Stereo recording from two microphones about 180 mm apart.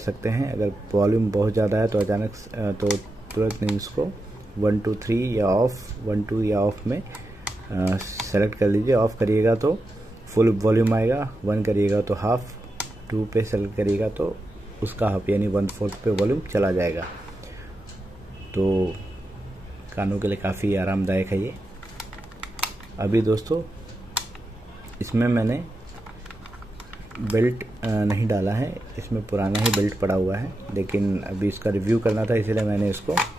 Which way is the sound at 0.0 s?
15° right (ahead or behind).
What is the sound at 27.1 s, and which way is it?
Speech, 10° right (ahead or behind).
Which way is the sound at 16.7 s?
15° right (ahead or behind).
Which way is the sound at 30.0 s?
15° right (ahead or behind).